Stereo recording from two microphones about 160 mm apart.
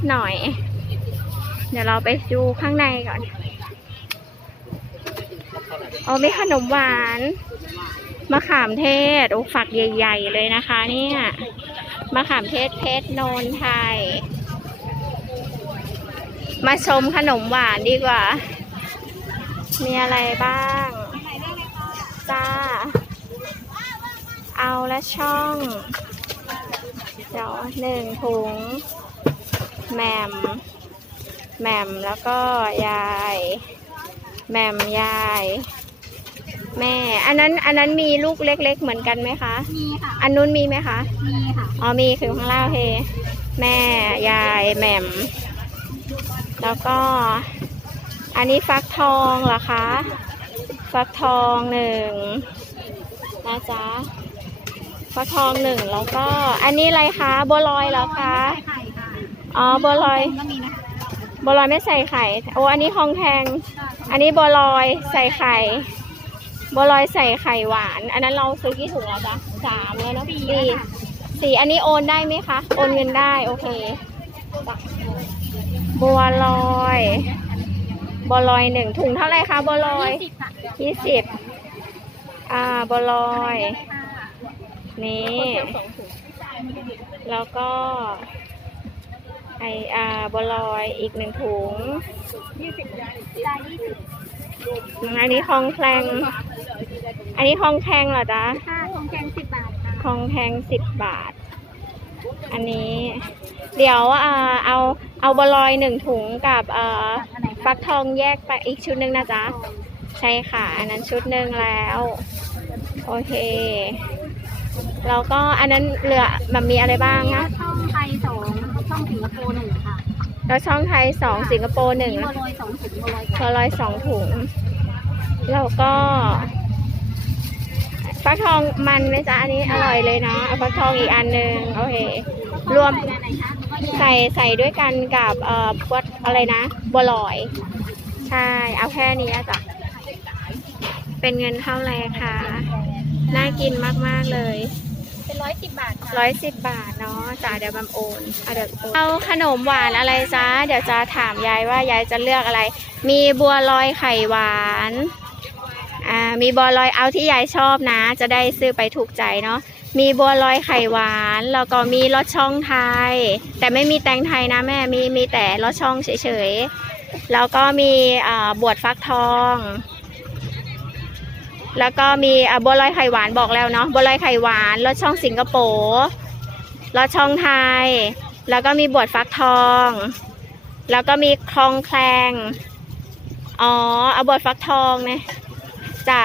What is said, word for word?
หน่อยเดี๋ยวเราไปดูข้างในก่อนอ๋อมีขนมหวานมะขามเทศโอ้ฝักใหญ่ๆเลยนะคะเนี่ยมะขามเทศเพชรโนนไทยมาชมขนมหวานดีกว่ามีอะไรบ้างจ้าเอาละช่องเดี๋ยวหนึ่งถุงแหม่มแหม่มแล้วก็ยายแหม่มยายแม่อันนั้นอันนั้นมีลูกเล็กๆเหมือนกันไหมคะมีค่ะอันนู้นมีไหมคะมีค่ะอ๋อมีคือข้างล่างโอเคแม่ยายแหม่มแล้วก็อันนี้ฟักทองเหรอคะฟักทองหนึ่งนะจ๊ะฟักทองหนึ่งแล้วก็อันนี้อะไรคะบัวลอยเหรอคะอ๋อบัวลอยบัวลอยไม่ใส่ไข่โอ้อันนี้ฮองแทงอันนี้บัวลอยใส่ไข่บัวลอยใส่ไข่หวานอันนั้นเราซื้อกี่ถุงแล้วจ๊ะสามแล้วเนาะสี่สี่อันนี้โอนได้ไหมคะโอนเงินได้โอเคบัวลอยบัวลอยหนึ่งถุงเท่าไหร่คะบัวลอยยี่สิบอ่าบัวลอยนี่แล้วก็ไออ่าบัวลอยอีกหนึ่งถุงอันนี้คองแคลงอันนี้คองแคลงเหรอจ๊ะค่ะคองแคลงสิบบาทคองแคลงสิบบาทอันนี้เดี๋ยวอ่าเอาเอาบัวลอยหนึ่งถุงกับอ่าฟักทองแยกไปอีกชุดหนึ่งนะจ๊ะใช่ค่ะอันนั้นชุดหนึ่งแล้วโอเคแล้วก็อันนั้นเหลือมันมีอะไรบ้างนะช่องไทยสองช่องสิงคโปร์หนึ่งค่ะแล้วช่องไทยสองสิงคโปร์หนึ่งบัวลอยสองถุงบัวลอยสองถุงแล้วก็ฟักทองมันไหมจ๊ะอันนี้อร่อยเลยเนาะเอาฟักทองอีกอันหนึ่งโอเครวมใส่ใส่ด้วยกันกับเอ่อพวกอะไรนะบัวลอยใช่เอาแค่นี้จ้ะเป็นเงินเท่าไหร่คะน่ากินมากๆเลยเป็นร้อยสิบบาทร้อยสิบบาทเนาะจ้ะเดี๋ยวบัมโอนเอาเดี๋ยวเอาขนมหวานอะไรจ๊ะเดี๋ยวจะถามยายว่ายายจะเลือกอะไรมีบัวลอยไข่หวานอ่ามีบัวลอยเอาที่ยายชอบนะจะได้ซื้อไปถูกใจเนาะมีบัวลอยไข่หวานแล้วก็มีลอดช่องไทยแต่ไม่มีแตงไทยนะแม่มีมีแต่ลอดช่องเฉยๆแล้วก็มีอ่าบวชฟักทองแล้วก็มีอ่าบัวลอยไข่หวานบอกแล้วเนาะบัวลอยไข่หวานลอดช่องสิงคโปร์ลอดช่องไทยแล้วก็มีบวชฟักทองแล้วก็มีคลองแคลงอ๋อเอาบวชฟักทองเนี่ย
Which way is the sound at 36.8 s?
20° right (ahead or behind).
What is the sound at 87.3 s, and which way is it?
Speech, 35° right (ahead or behind).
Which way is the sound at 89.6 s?
30° right (ahead or behind).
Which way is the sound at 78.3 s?
20° right (ahead or behind).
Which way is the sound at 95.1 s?
30° right (ahead or behind).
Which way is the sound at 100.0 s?
35° right (ahead or behind).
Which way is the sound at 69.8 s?
35° right (ahead or behind).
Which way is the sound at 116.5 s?
30° right (ahead or behind).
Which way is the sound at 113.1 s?
30° right (ahead or behind).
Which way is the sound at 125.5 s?
25° right (ahead or behind).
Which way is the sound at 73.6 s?
35° right (ahead or behind).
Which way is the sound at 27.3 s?
15° right (ahead or behind).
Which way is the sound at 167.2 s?
10° right (ahead or behind).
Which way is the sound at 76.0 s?
15° right (ahead or behind).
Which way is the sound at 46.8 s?
10° right (ahead or behind).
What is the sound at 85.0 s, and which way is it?
Speech, 35° right (ahead or behind).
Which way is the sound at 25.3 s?
10° left (ahead or behind).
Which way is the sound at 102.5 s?
40° right (ahead or behind).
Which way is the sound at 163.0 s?
Centre (ahead or behind).